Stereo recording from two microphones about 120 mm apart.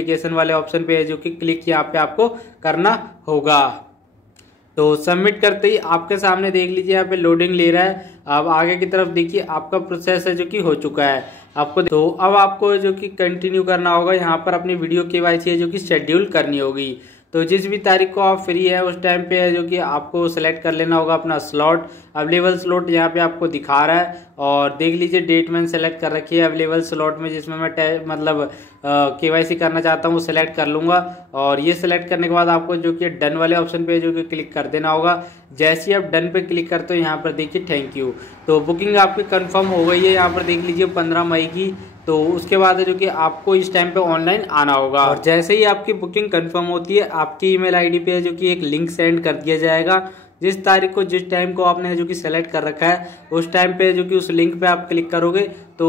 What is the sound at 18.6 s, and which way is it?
Speech, 20° left (ahead or behind).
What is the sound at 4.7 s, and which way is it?
Speech, 20° left (ahead or behind).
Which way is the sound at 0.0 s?
20° left (ahead or behind).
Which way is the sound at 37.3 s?
20° left (ahead or behind).